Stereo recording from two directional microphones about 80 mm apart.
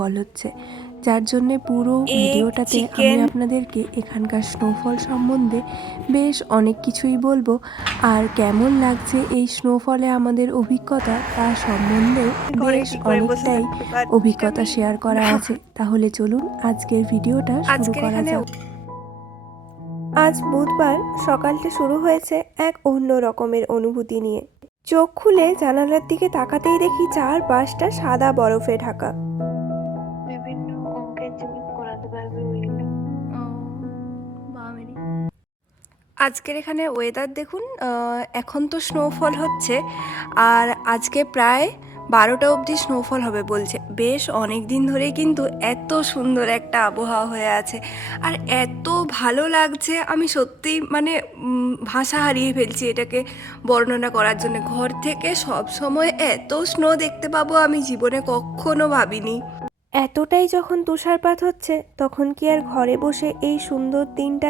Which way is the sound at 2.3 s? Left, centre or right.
Right.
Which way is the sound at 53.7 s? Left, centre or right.
Left.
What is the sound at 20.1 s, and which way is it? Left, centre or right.
A woman's voice, right.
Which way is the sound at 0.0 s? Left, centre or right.
Right.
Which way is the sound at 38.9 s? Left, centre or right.
Left.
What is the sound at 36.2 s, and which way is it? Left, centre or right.
Speech, left.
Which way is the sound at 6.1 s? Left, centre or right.
Right.